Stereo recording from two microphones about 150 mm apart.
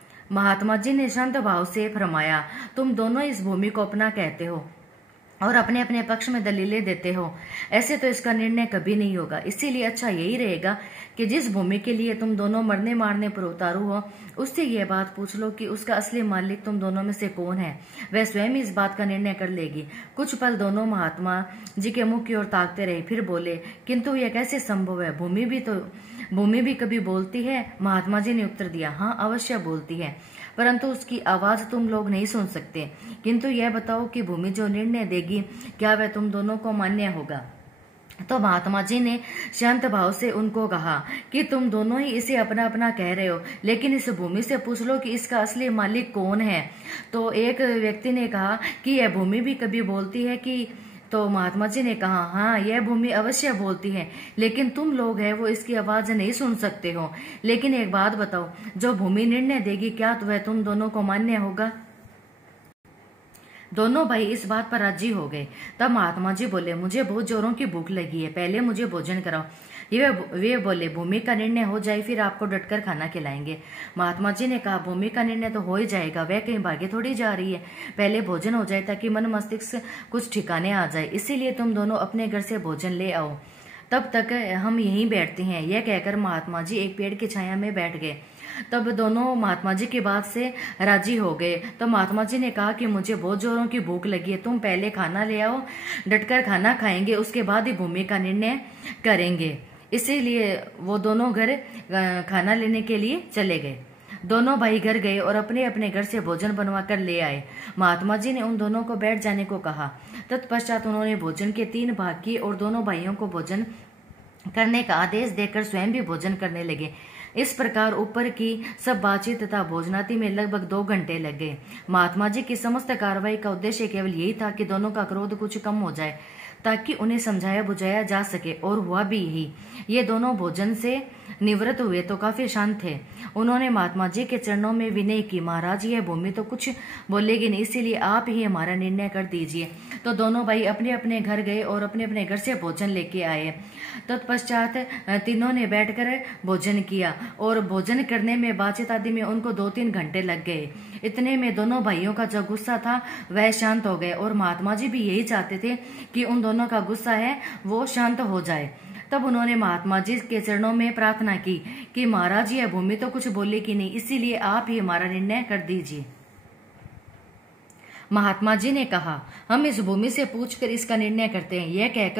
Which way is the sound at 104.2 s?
5° right (ahead or behind).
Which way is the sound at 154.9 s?
55° right (ahead or behind).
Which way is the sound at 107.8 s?
5° right (ahead or behind).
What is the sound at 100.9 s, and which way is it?
Speech, 10° right (ahead or behind).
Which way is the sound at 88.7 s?
10° right (ahead or behind).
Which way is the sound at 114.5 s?
Centre (ahead or behind).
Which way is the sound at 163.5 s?
50° right (ahead or behind).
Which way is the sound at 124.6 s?
15° right (ahead or behind).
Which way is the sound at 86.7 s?
Centre (ahead or behind).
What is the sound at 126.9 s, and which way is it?
A woman's voice, 5° right (ahead or behind).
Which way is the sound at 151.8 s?
5° right (ahead or behind).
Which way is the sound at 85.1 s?
Centre (ahead or behind).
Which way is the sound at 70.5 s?
5° right (ahead or behind).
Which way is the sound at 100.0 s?
5° left (ahead or behind).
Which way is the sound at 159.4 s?
5° right (ahead or behind).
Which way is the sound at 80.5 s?
Centre (ahead or behind).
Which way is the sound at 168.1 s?
Centre (ahead or behind).